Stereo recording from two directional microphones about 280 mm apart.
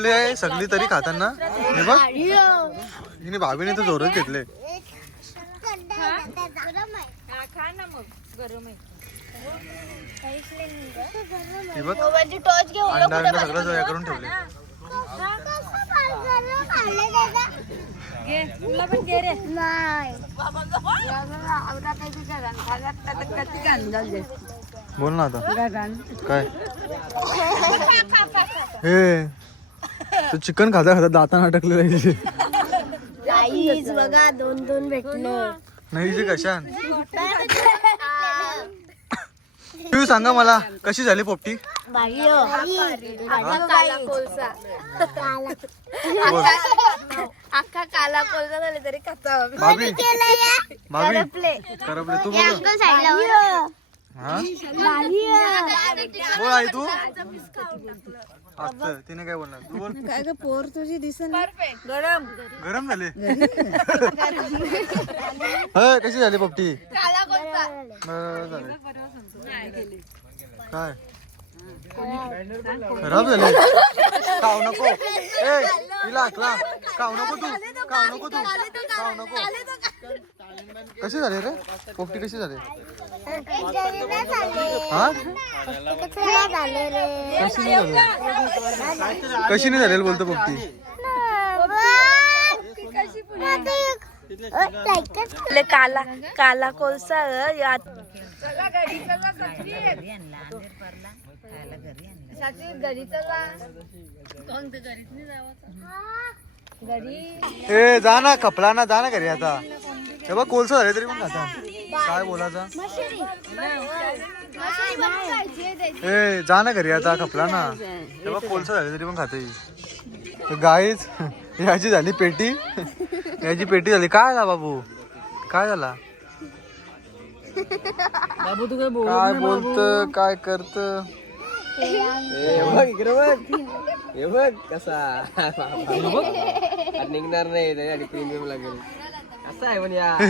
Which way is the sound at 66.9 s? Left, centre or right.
Left.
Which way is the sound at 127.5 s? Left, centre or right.
Centre.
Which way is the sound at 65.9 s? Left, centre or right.
Right.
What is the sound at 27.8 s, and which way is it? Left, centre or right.
Speech, right.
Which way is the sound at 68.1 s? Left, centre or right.
Centre.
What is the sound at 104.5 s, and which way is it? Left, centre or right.
Speech, right.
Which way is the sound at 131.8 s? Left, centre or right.
Left.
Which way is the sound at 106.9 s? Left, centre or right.
Right.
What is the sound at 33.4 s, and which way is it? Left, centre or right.
A child's voice, right.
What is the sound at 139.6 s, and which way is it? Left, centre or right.
Speech, right.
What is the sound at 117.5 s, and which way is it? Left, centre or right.
Speech, centre.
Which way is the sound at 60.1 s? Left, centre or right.
Left.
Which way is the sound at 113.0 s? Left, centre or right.
Right.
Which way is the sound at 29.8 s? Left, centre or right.
Right.